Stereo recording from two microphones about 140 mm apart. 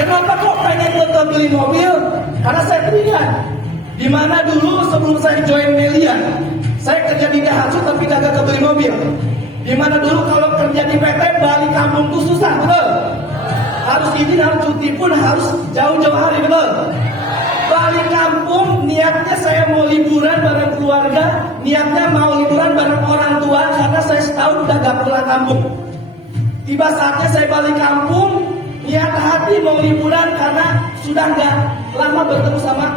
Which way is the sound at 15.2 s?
50° right (ahead or behind).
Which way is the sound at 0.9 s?
50° right (ahead or behind).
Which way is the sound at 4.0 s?
45° right (ahead or behind).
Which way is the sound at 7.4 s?
45° right (ahead or behind).